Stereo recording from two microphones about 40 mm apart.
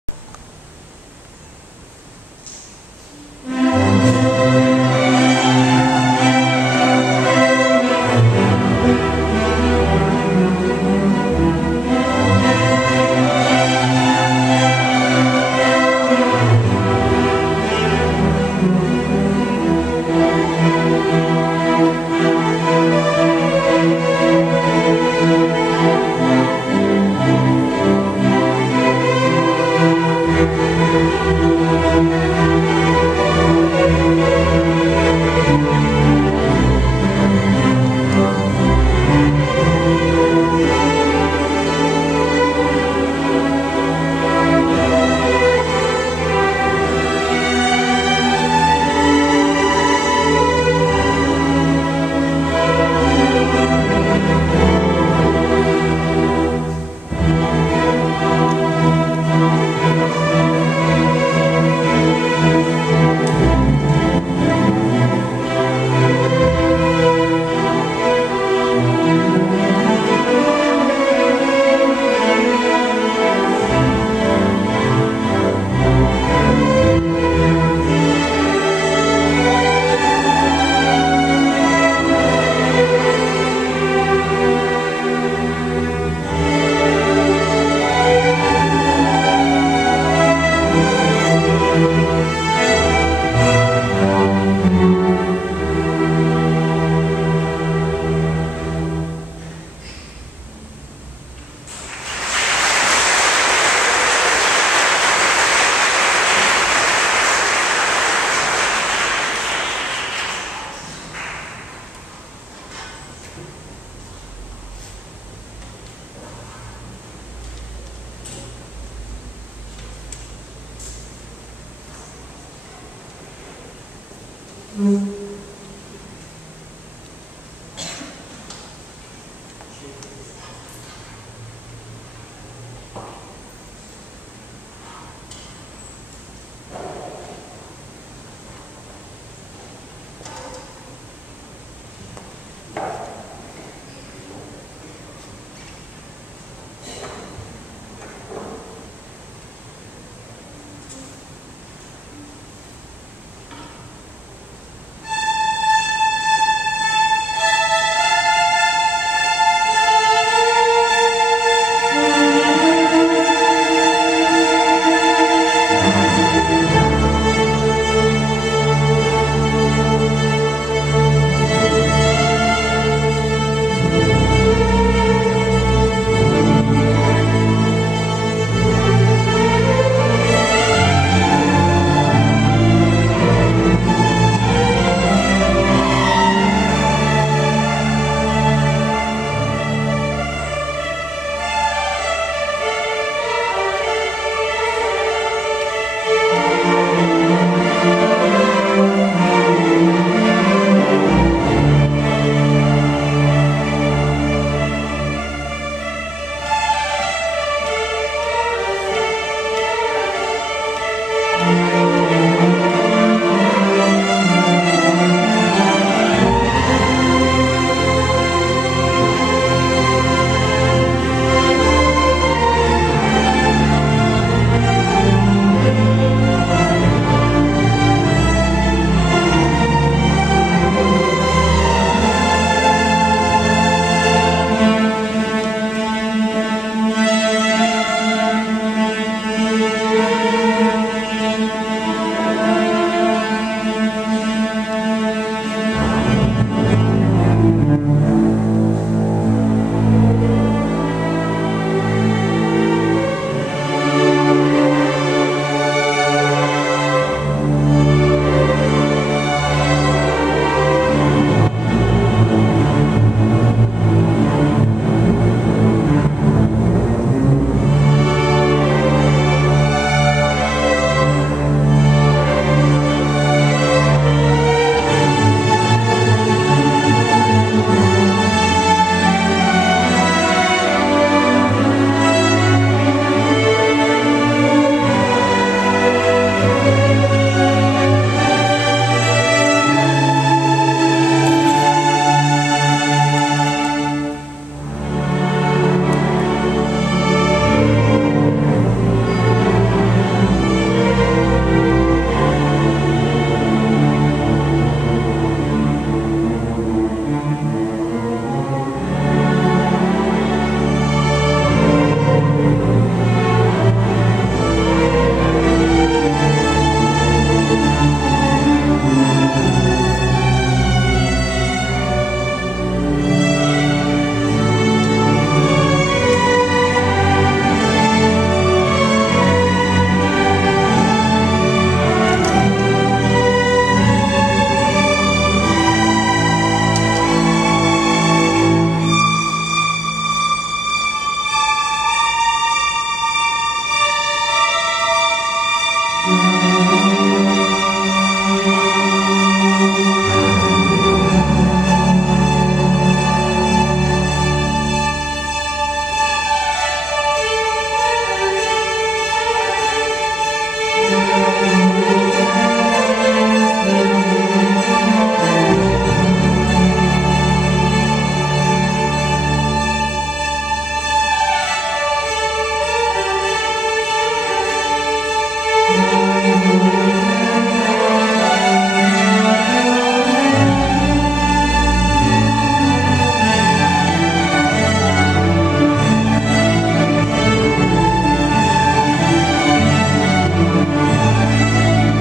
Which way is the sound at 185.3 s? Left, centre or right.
Centre.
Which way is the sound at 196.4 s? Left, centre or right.
Centre.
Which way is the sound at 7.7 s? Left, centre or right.
Centre.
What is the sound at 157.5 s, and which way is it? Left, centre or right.
Music, centre.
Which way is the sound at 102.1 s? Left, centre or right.
Centre.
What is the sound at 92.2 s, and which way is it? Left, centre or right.
Music, centre.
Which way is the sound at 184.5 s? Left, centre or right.
Centre.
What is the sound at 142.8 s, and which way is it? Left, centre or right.
Chop, left.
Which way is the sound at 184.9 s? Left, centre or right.
Right.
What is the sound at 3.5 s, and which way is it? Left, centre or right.
Music, centre.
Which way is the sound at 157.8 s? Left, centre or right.
Centre.